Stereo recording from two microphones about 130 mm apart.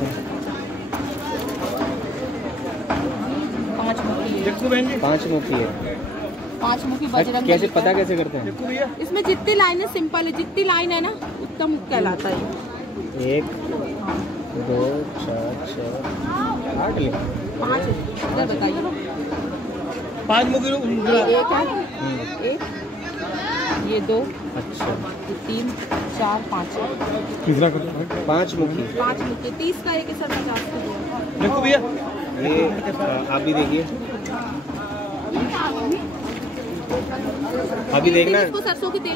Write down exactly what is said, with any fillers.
पाँच मुखी है। पाँच मुखी बजरंग कैसे पता कैसे करते हैं? इसमें जितनी लाइन है सिंपल है, जितनी लाइन है ना उत्तम कहलाता है। एक दो चार छः आठ ले पाँच बताइए। पाँच मुखी एक है, एक ये दो, अच्छा ये तीन चार पाँच, तीसरा पाँच मुखी पाँच मुखी तीस का एक सर पचास का देखो भैया। ये आप भी देखिए, अभी देखना सरसों के तेल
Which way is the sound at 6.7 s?
35° left (ahead or behind).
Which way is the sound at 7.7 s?
60° left (ahead or behind).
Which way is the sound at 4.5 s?
10° left (ahead or behind).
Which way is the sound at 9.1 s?
30° left (ahead or behind).